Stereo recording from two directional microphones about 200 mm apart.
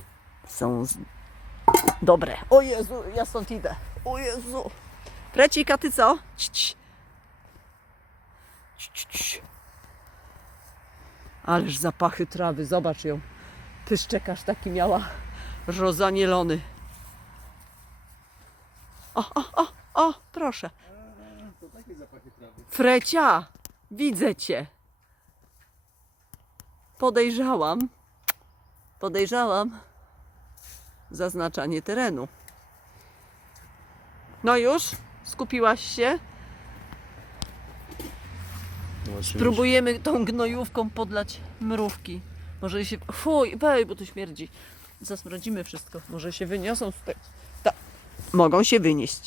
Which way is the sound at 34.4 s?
5° right (ahead or behind).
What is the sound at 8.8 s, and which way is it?
Speech, 10° right (ahead or behind).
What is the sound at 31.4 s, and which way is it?
Speech, 10° right (ahead or behind).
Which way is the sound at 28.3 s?
10° right (ahead or behind).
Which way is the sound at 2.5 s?
20° left (ahead or behind).